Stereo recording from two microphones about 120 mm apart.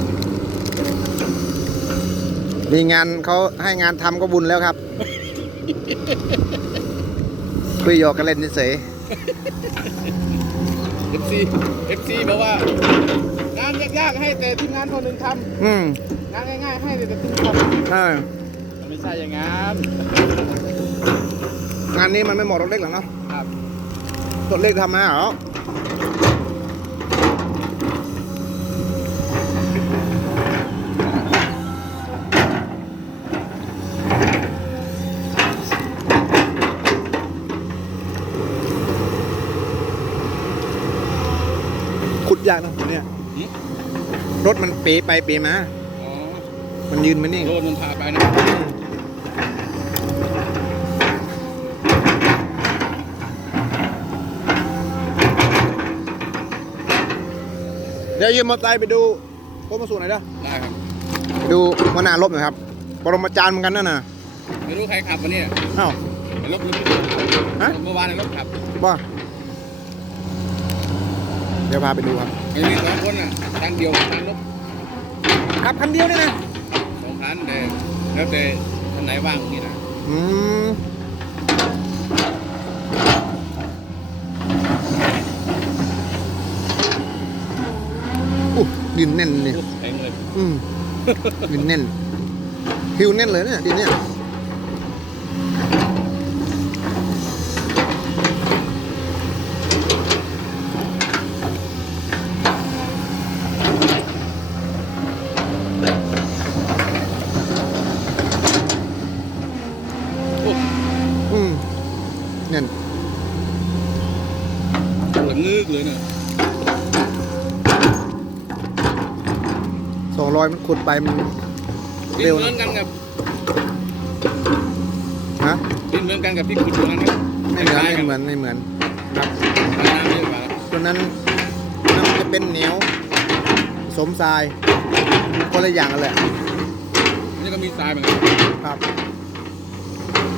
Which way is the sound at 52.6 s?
25° right (ahead or behind).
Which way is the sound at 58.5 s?
90° right.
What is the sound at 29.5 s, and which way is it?
Train, centre (ahead or behind).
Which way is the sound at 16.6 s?
35° right (ahead or behind).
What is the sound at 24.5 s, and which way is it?
Speech, 90° right.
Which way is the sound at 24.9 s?
75° right (ahead or behind).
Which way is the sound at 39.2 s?
20° right (ahead or behind).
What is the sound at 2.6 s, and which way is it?
Speech, 40° right (ahead or behind).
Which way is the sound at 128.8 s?
15° right (ahead or behind).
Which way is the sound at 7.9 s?
35° right (ahead or behind).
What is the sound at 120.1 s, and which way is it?
Speech, 45° right (ahead or behind).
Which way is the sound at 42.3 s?
70° right (ahead or behind).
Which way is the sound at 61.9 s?
35° right (ahead or behind).